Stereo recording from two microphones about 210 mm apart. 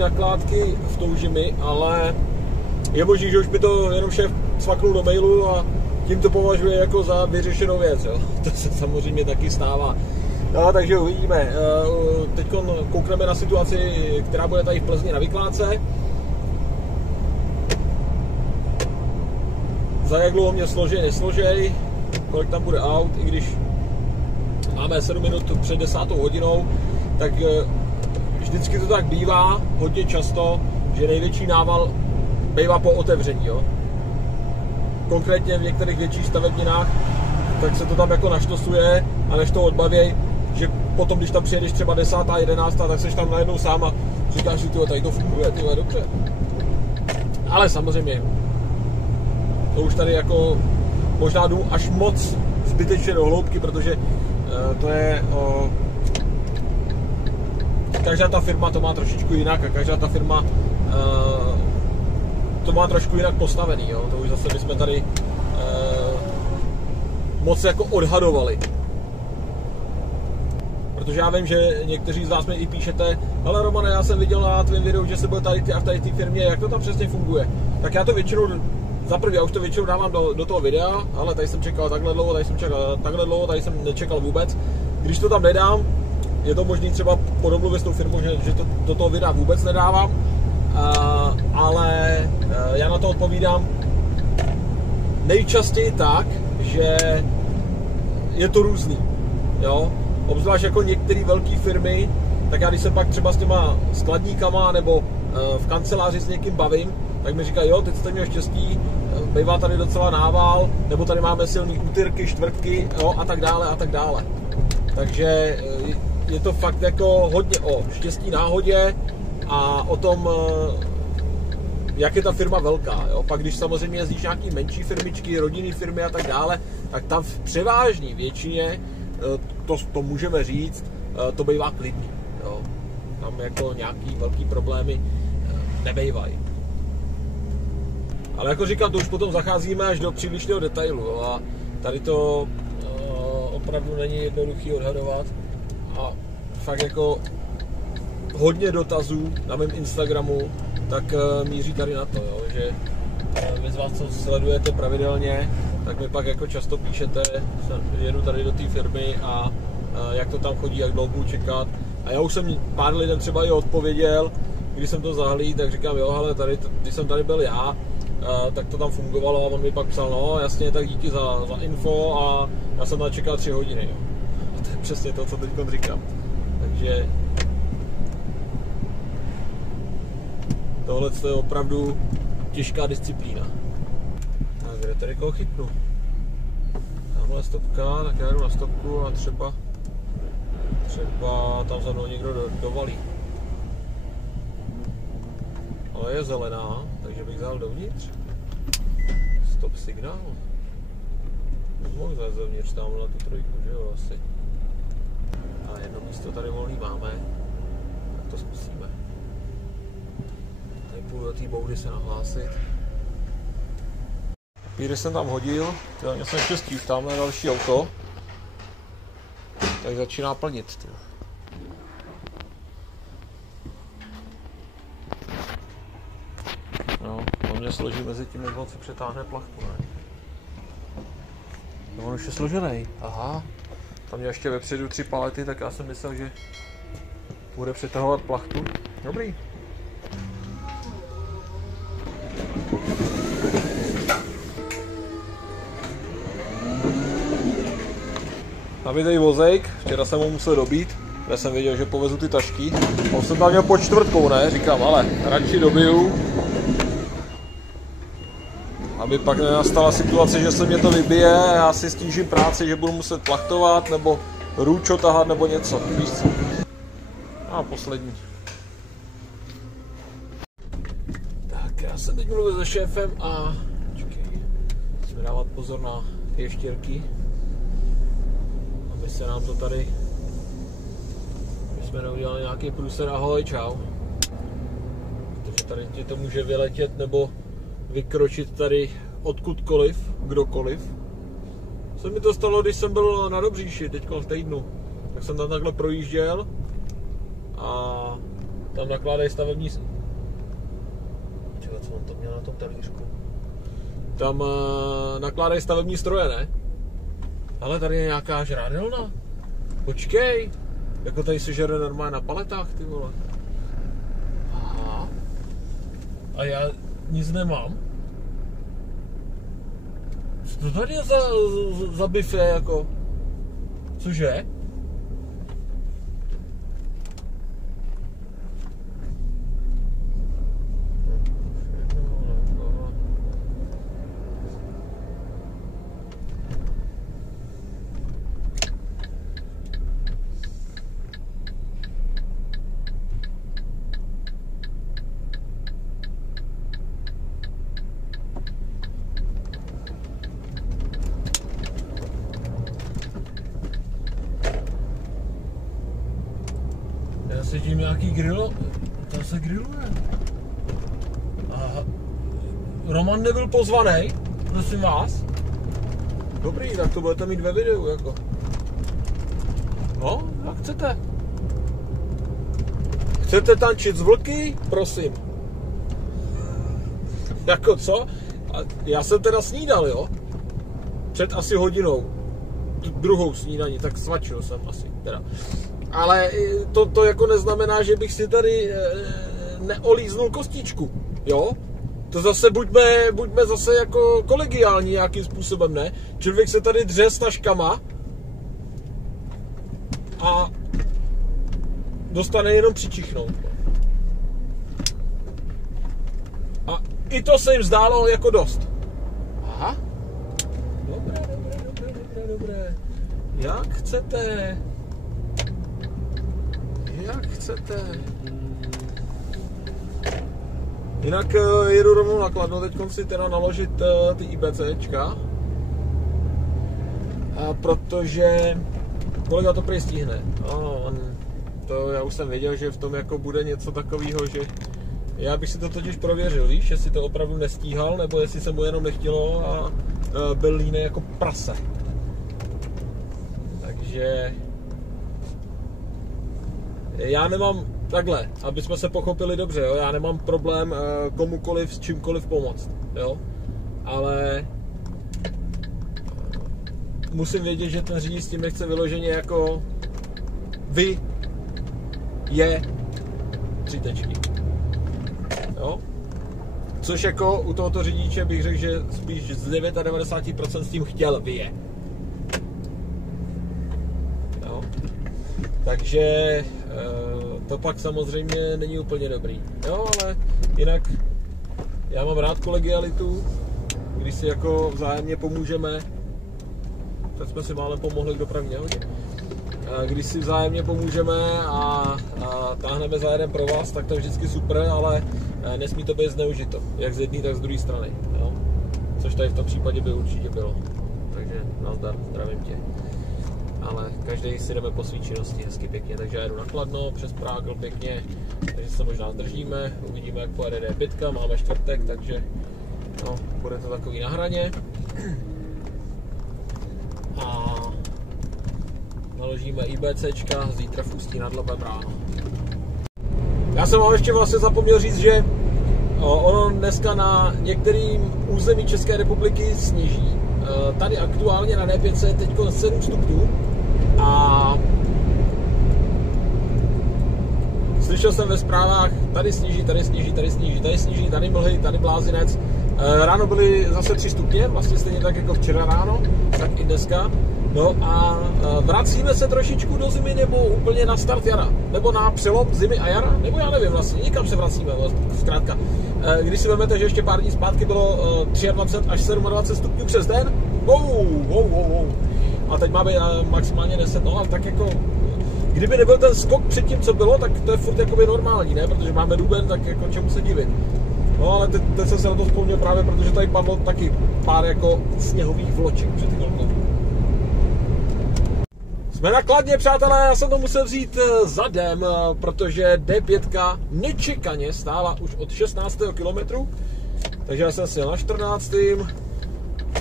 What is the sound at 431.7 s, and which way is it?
Speech, 25° right (ahead or behind).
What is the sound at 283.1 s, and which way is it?
Speech, 30° right (ahead or behind).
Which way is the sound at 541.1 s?
20° right (ahead or behind).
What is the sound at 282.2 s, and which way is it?
Speech, 30° right (ahead or behind).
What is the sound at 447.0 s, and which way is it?
Speech, 25° right (ahead or behind).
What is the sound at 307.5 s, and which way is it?
Speech, 25° right (ahead or behind).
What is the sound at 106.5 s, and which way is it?
Speech, 25° right (ahead or behind).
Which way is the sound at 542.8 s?
20° right (ahead or behind).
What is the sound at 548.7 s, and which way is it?
Speech, 20° right (ahead or behind).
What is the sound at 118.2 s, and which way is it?
Speech, 25° right (ahead or behind).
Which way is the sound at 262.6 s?
5° left (ahead or behind).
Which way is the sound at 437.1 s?
30° right (ahead or behind).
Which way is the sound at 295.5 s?
30° right (ahead or behind).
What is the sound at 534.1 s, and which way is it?
Speech, 20° right (ahead or behind).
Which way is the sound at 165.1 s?
20° right (ahead or behind).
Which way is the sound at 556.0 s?
25° right (ahead or behind).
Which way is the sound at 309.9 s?
25° right (ahead or behind).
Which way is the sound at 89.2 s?
20° right (ahead or behind).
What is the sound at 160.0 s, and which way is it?
Speech, 25° right (ahead or behind).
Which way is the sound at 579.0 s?
20° right (ahead or behind).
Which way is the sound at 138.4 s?
25° right (ahead or behind).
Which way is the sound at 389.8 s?
20° right (ahead or behind).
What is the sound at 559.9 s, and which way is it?
Speech, 20° right (ahead or behind).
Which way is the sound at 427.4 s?
20° right (ahead or behind).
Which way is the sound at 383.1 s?
20° right (ahead or behind).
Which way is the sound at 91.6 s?
25° right (ahead or behind).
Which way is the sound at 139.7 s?
25° right (ahead or behind).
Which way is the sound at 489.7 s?
20° right (ahead or behind).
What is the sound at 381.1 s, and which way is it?
Speech, 25° right (ahead or behind).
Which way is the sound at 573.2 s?
25° right (ahead or behind).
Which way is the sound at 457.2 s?
30° right (ahead or behind).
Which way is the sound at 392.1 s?
25° right (ahead or behind).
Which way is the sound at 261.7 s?
15° right (ahead or behind).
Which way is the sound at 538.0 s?
20° right (ahead or behind).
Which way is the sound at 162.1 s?
20° right (ahead or behind).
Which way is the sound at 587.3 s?
20° right (ahead or behind).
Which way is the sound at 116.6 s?
25° right (ahead or behind).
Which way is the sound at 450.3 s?
20° right (ahead or behind).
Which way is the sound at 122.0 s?
20° right (ahead or behind).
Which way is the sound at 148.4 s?
25° right (ahead or behind).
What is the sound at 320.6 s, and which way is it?
Speech, 40° right (ahead or behind).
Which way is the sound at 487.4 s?
25° right (ahead or behind).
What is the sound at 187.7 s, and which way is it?
Speech, 25° right (ahead or behind).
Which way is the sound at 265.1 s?
10° left (ahead or behind).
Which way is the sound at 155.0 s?
15° right (ahead or behind).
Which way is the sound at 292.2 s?
30° right (ahead or behind).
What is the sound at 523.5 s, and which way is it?
Speech, 20° right (ahead or behind).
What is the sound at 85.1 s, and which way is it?
Speech, 25° right (ahead or behind).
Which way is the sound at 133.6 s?
25° right (ahead or behind).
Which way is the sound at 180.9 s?
25° right (ahead or behind).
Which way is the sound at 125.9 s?
20° right (ahead or behind).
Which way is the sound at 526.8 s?
20° right (ahead or behind).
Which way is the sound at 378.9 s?
25° right (ahead or behind).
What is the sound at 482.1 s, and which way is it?
Speech, 25° right (ahead or behind).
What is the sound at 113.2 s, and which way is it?
Speech, 20° right (ahead or behind).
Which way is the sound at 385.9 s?
20° right (ahead or behind).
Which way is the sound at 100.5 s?
25° right (ahead or behind).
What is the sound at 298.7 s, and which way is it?
Speech, 35° right (ahead or behind).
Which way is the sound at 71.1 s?
25° right (ahead or behind).